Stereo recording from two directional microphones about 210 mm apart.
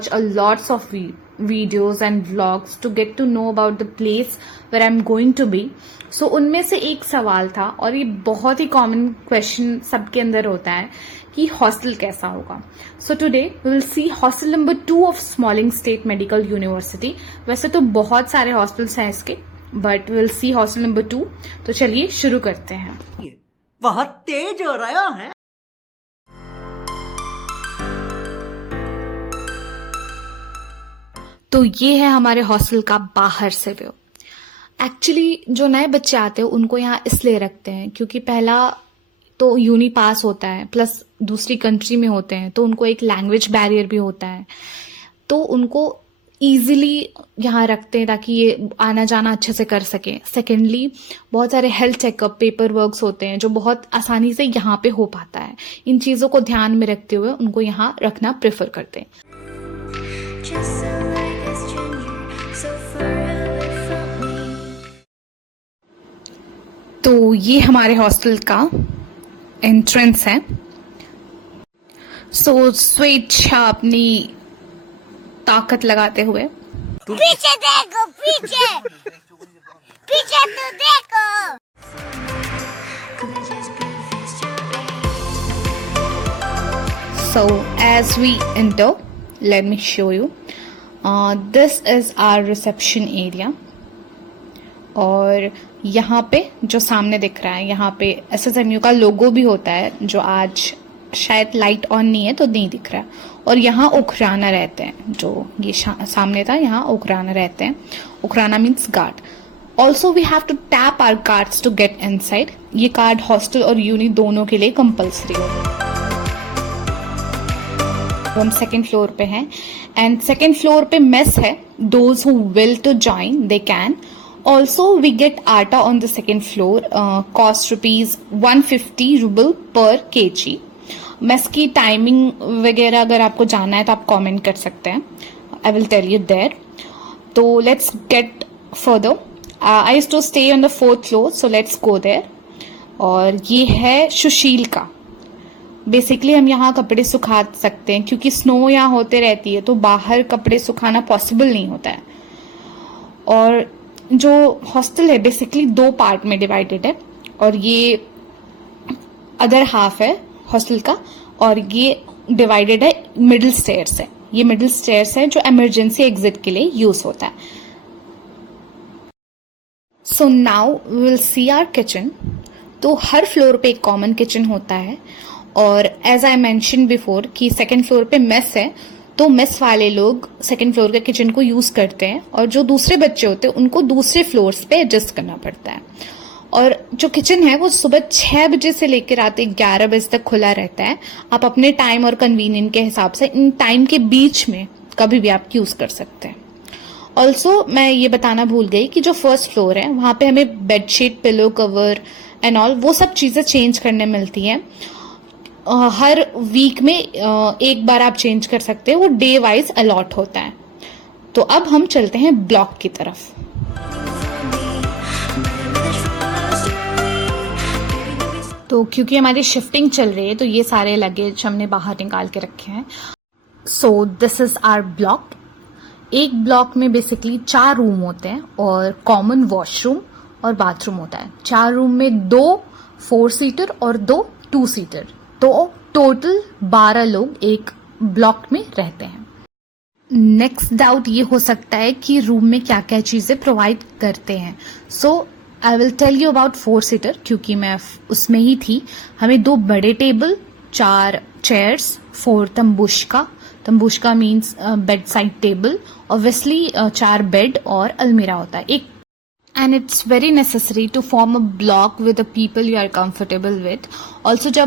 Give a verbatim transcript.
a lots of vi- videos and vlogs to get to know about the place where I'm going to be. So उनमें से एक सवाल था, और ये बहुत ही कॉमन क्वेश्चन सबके अंदर होता है कि हॉस्टल कैसा होगा. So today we will see hostel number two of स्मॉलिंग state medical university. वैसे तो बहुत सारे हॉस्टल्स हैं इसके, but we will see hostel number two. तो चलिए शुरू करते हैं. बहुत तेज हो रहा है. तो ये है हमारे हॉस्टल का बाहर से व्यू. एक्चुअली जो नए बच्चे आते हैं उनको यहाँ इसलिए रखते हैं क्योंकि पहला तो यूनी पास होता है, प्लस दूसरी कंट्री में होते हैं, तो उनको एक लैंग्वेज बैरियर भी होता है. तो उनको इजीली यहाँ रखते हैं ताकि ये आना जाना अच्छे से कर सके. सेकेंडली बहुत सारे हेल्थ चेकअप, पेपर वर्क्स होते हैं जो बहुत आसानी से यहाँ पे हो पाता है. इन चीज़ों को ध्यान में रखते हुए उनको यहाँ रखना प्रेफर करते हैं. तो ये हमारे हॉस्टल का एंट्रेंस है. सो so, स्वेच्छा अपनी ताकत लगाते हुए पीछे देखो, पीछे पीछे तो देखो. So as we enter, let me show you. Uh, this is our reception area. और यहाँ पे जो सामने दिख रहा है, यहाँ पे एस एस एम यू का लोगो भी होता है जो आज शायद लाइट ऑन नहीं है तो नहीं दिख रहा है. और यहाँ ओखराना रहते हैं, जो ये सामने था, यहाँ ओखराना रहते हैं. ओखराना means guard. Also we have to tap our cards to get inside. ये कार्ड हॉस्टल और यूनी दोनों के लिए कंपल्सरी होगा. हम सेकेंड फ्लोर पे हैं एंड सेकेंड फ्लोर पे मेस है. Those who will to join they can. Also, we get atta on the second floor. Uh, cost rupees one fifty ruble per kg. Mess की timing वगैरह अगर आपको जानना है तो आप कमेंट कर सकते हैं. I will tell you there. तो let's get further. Uh, I used to stay on the fourth floor, so let's go there. और ये है सुशील का. बेसिकली हम यहाँ कपड़े सुखा सकते हैं क्योंकि स्नो यहाँ होते रहती है, तो बाहर कपड़े सुखाना पॉसिबल नहीं होता है. और जो हॉस्टल है बेसिकली दो पार्ट में डिवाइडेड है, और ये अदर हाफ है हॉस्टल का, और ये डिवाइडेड है मिडिल स्टेयर्स है. ये मिडिल स्टेयर्स है जो इमरजेंसी एग्जिट के लिए यूज होता है. So now we will see our kitchen. तो हर फ्लोर पे एक कॉमन किचन होता है, और एज आई मेंशन बिफोर कि सेकेंड फ्लोर पे मेस है, तो मेस वाले लोग सेकेंड फ्लोर के किचन को यूज करते हैं, और जो दूसरे बच्चे होते हैं उनको दूसरे फ्लोर्स पे एडजस्ट करना पड़ता है. और जो किचन है वो सुबह छह बजे से लेकर रात ग्यारह बजे तक खुला रहता है. आप अपने टाइम और कन्वीनियंट के हिसाब से इन टाइम के बीच में कभी भी आप यूज कर सकते हैं. ऑल्सो मैं ये बताना भूल गई कि जो फर्स्ट फ्लोर है वहां पे हमें bedsheet, pillow cover and all वो सब चीजें चेंज करने मिलती हैं. Uh, हर वीक में uh, एक बार आप चेंज कर सकते हैं, वो डे वाइज अलॉट होता है. तो अब हम चलते हैं ब्लॉक की तरफ. तो क्योंकि हमारी शिफ्टिंग चल रही है तो ये सारे लगेज हमने बाहर निकाल के रखे हैं. So this is our block. एक ब्लॉक में बेसिकली चार रूम होते हैं और कॉमन वॉशरूम और बाथरूम होता है. चार रूम में दो फोर सीटर और दो टू सीटर, तो टोटल बारह लोग एक ब्लॉक में रहते हैं. नेक्स्ट डाउट ये हो सकता है कि रूम में क्या क्या चीजें प्रोवाइड करते हैं. सो I will tell you about four seater क्योंकि मैं उसमें ही थी. हमें दो बड़े टेबल, चार chairs, four तंबुश्का. तंबुश्का means bed side table, obviously चार बेड और अलमीरा होता है एक. And it's very necessary to form a block with the people you are comfortable with. Also, जब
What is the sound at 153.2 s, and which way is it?
A woman's voice, 35° right (ahead or behind).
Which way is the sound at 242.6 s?
40° right (ahead or behind).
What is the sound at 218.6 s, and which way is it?
A woman's voice, 30° right (ahead or behind).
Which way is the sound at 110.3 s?
40° right (ahead or behind).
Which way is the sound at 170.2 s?
40° right (ahead or behind).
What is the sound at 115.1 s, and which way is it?
Music, centre (ahead or behind).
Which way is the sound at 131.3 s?
35° right (ahead or behind).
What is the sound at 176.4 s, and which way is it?
A woman's voice, 40° right (ahead or behind).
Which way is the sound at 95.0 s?
40° right (ahead or behind).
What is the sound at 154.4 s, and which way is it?
A woman's voice, 35° right (ahead or behind).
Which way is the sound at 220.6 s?
30° right (ahead or behind).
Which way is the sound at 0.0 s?
20° right (ahead or behind).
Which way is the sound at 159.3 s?
35° right (ahead or behind).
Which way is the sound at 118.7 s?
35° right (ahead or behind).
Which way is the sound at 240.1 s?
40° right (ahead or behind).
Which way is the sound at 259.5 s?
45° right (ahead or behind).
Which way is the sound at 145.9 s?
35° right (ahead or behind).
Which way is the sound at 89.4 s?
40° right (ahead or behind).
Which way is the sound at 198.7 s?
40° right (ahead or behind).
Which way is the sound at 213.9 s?
Centre (ahead or behind).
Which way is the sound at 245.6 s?
35° right (ahead or behind).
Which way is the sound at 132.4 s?
35° right (ahead or behind).